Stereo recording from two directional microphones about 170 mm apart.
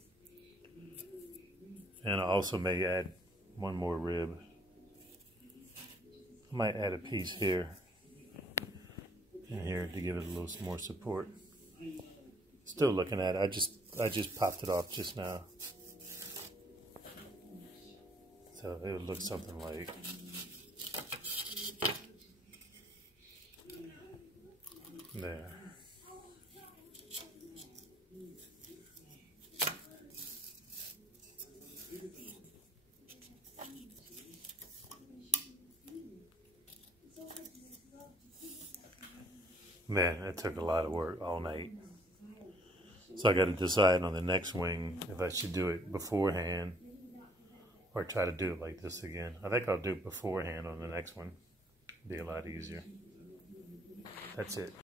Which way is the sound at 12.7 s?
20° right (ahead or behind).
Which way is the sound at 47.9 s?
20° right (ahead or behind).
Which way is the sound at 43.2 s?
25° right (ahead or behind).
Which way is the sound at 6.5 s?
25° right (ahead or behind).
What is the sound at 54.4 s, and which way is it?
Speech, 20° right (ahead or behind).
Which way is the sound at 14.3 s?
20° right (ahead or behind).